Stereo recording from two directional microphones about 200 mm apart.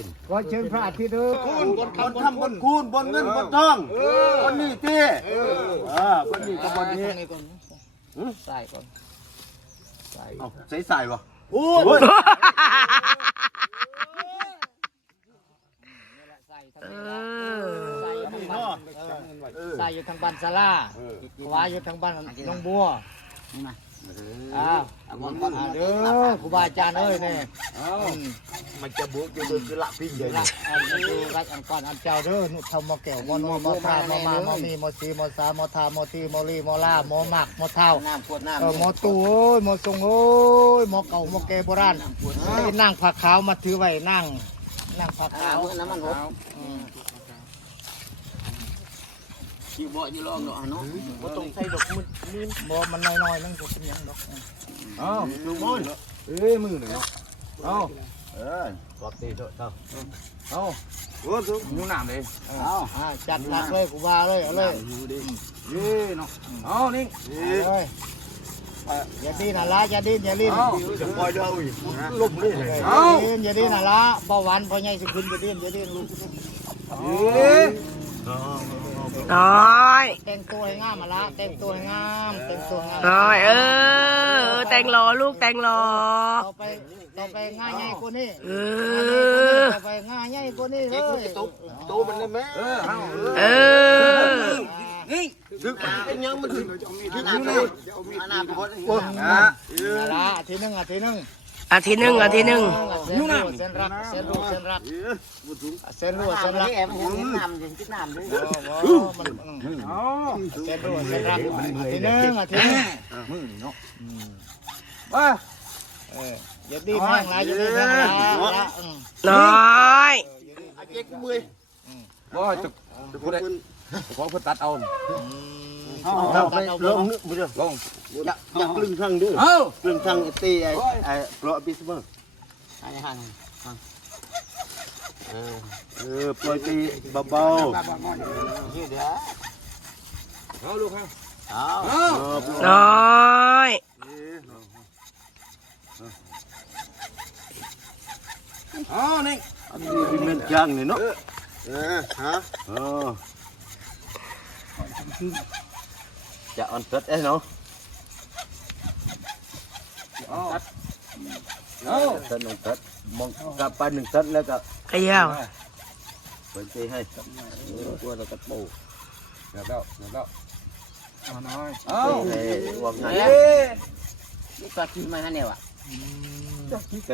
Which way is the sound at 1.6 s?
35° left (ahead or behind).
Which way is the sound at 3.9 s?
35° left (ahead or behind).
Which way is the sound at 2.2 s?
10° left (ahead or behind).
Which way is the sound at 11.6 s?
10° left (ahead or behind).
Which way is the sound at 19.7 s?
30° left (ahead or behind).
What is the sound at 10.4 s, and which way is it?
Speech, 5° left (ahead or behind).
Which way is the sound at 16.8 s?
5° left (ahead or behind).